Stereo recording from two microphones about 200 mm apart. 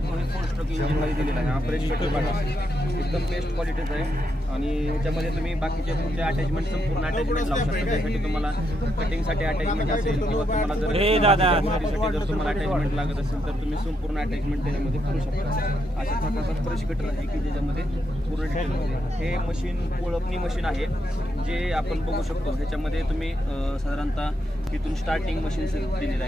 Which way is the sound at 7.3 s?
40° left (ahead or behind).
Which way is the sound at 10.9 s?
30° right (ahead or behind).